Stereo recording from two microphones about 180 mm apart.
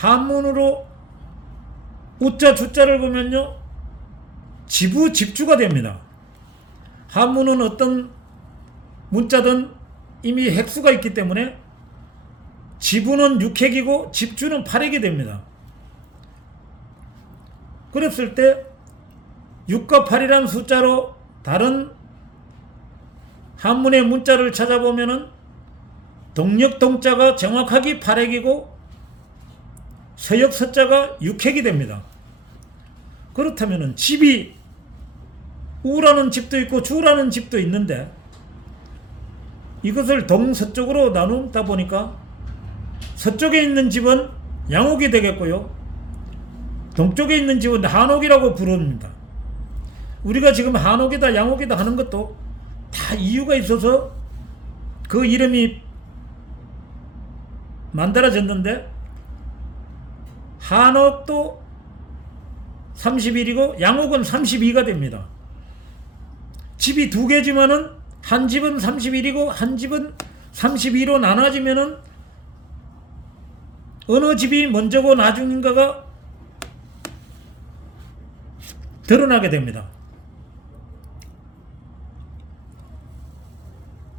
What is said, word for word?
한문으로 우자 주자를 보면요, 지부 집주가 됩니다. 한문은 어떤 문자든 이미 획수가 있기 때문에 지부는 육 획이고 집주는 팔 획이 됩니다. 그랬을 때 육과 팔이라는 숫자로 다른 한문의 문자를 찾아보면은 동력동자가 정확하게 팔 획이고 서역서자가 육 획이 됩니다. 그렇다면은 집이 우라는 집도 있고 주라는 집도 있는데 이것을 동서쪽으로 나누다 보니까 서쪽에 있는 집은 양옥이 되겠고요, 동쪽에 있는 집은 한옥이라고 부릅니다. 우리가 지금 한옥이다 양옥이다 하는 것도 다 이유가 있어서 그 이름이 만들어졌는데, 한옥도 삼십일이고 양옥은 삼십이가 됩니다. 집이 두 개지만은 한 집은 삼십일이고 한 집은 삼십이로 나눠지면은 어느 집이 먼저고 나중인가가 드러나게 됩니다.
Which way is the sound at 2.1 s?
55° right (ahead or behind).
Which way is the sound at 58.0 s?
55° right (ahead or behind).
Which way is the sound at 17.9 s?
50° right (ahead or behind).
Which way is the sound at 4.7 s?
50° right (ahead or behind).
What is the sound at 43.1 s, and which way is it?
A man's voice, 50° right (ahead or behind).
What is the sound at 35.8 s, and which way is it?
A man's voice, 55° right (ahead or behind).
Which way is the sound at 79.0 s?
55° right (ahead or behind).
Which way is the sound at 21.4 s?
50° right (ahead or behind).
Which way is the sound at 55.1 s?
55° right (ahead or behind).